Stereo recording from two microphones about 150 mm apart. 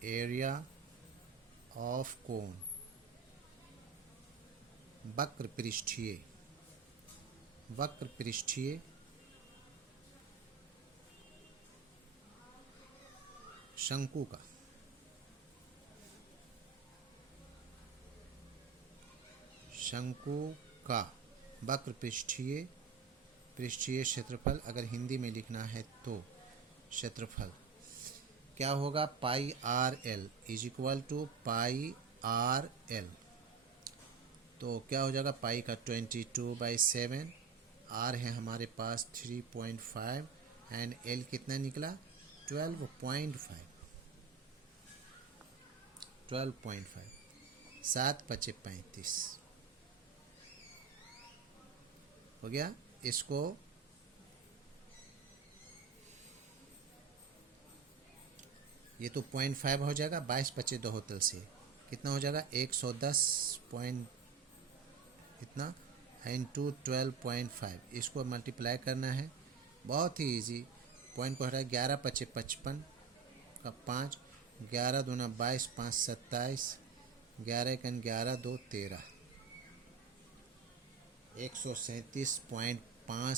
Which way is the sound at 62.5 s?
80° right.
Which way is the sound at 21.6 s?
60° right (ahead or behind).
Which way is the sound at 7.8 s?
70° right (ahead or behind).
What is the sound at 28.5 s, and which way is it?
Speech, 45° right (ahead or behind).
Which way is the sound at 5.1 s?
70° right (ahead or behind).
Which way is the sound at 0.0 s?
60° right (ahead or behind).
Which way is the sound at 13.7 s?
75° right (ahead or behind).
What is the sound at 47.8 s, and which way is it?
Speech, 65° right (ahead or behind).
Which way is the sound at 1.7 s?
65° right (ahead or behind).